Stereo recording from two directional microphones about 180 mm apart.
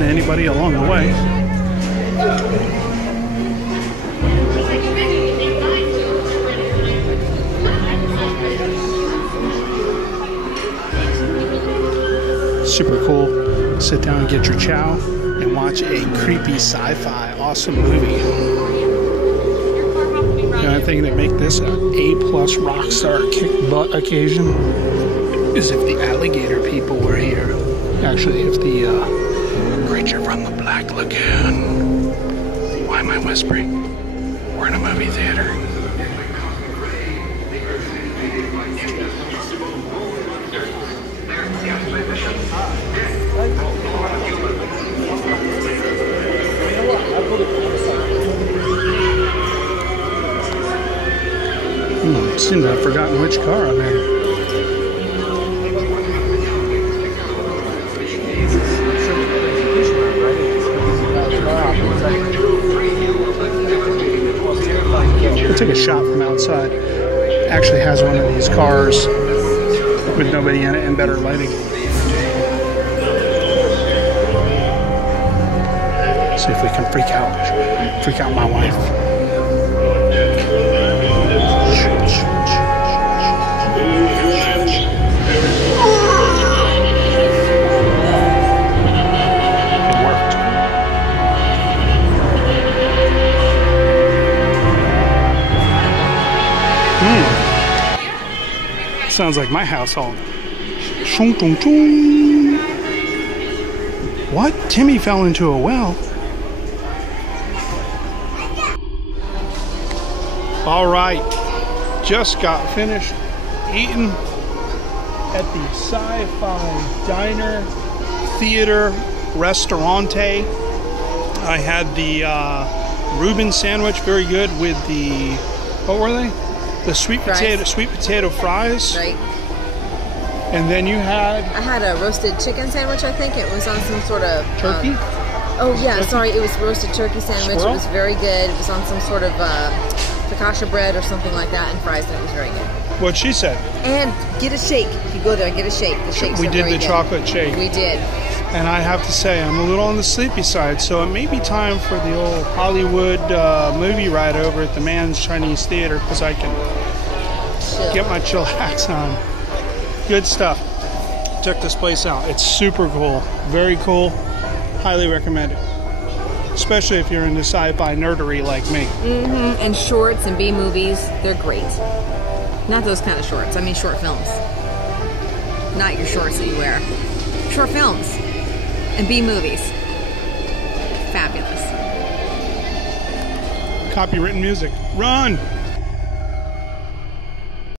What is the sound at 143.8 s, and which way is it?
Speech, 20° left (ahead or behind).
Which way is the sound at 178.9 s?
55° left (ahead or behind).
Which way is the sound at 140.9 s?
25° left (ahead or behind).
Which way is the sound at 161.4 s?
15° right (ahead or behind).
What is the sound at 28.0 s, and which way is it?
Speech, 25° right (ahead or behind).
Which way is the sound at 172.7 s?
35° left (ahead or behind).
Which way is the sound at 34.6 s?
25° right (ahead or behind).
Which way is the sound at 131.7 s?
20° left (ahead or behind).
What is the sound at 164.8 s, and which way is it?
Speech, 30° right (ahead or behind).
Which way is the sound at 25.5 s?
10° left (ahead or behind).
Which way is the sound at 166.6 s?
35° right (ahead or behind).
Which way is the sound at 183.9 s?
40° right (ahead or behind).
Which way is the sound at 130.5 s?
5° right (ahead or behind).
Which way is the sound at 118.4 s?
10° right (ahead or behind).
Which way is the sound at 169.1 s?
40° left (ahead or behind).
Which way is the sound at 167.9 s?
5° right (ahead or behind).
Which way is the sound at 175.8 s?
50° left (ahead or behind).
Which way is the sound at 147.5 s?
25° left (ahead or behind).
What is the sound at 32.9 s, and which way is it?
Speech, 20° right (ahead or behind).